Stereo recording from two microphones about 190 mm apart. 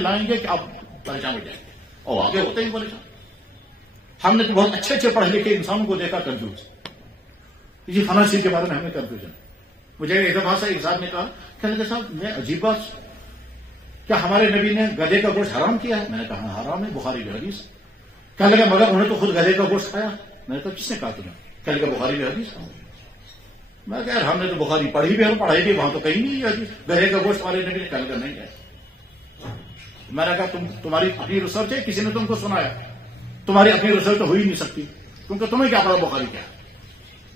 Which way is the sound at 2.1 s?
Centre (ahead or behind).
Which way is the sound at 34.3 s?
10° right (ahead or behind).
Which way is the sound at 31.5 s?
10° right (ahead or behind).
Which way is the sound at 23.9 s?
Centre (ahead or behind).